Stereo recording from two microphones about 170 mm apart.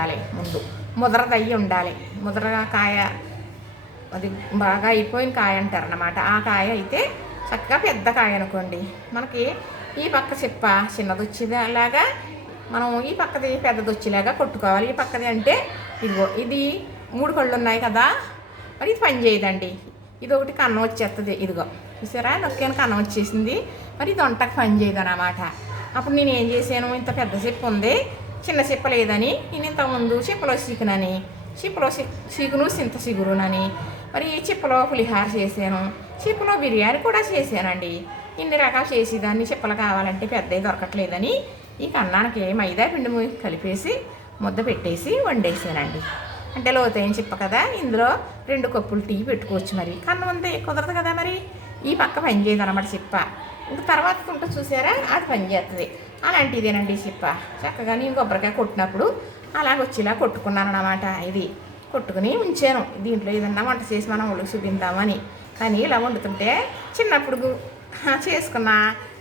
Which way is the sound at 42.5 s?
20° left (ahead or behind).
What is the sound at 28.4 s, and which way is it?
A woman's voice, 20° left (ahead or behind).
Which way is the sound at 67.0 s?
15° left (ahead or behind).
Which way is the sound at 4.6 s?
15° left (ahead or behind).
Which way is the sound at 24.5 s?
15° left (ahead or behind).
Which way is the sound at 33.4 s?
20° left (ahead or behind).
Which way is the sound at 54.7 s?
30° left (ahead or behind).